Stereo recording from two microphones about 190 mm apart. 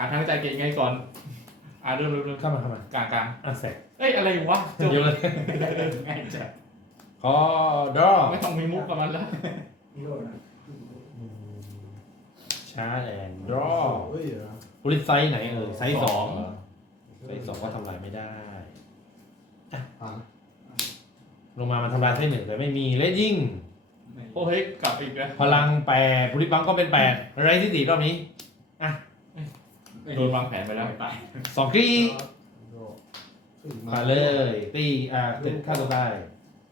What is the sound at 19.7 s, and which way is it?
Dog, 30° left (ahead or behind).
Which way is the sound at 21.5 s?
35° left (ahead or behind).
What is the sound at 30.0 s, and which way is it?
A man's voice, 40° right (ahead or behind).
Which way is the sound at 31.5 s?
35° left (ahead or behind).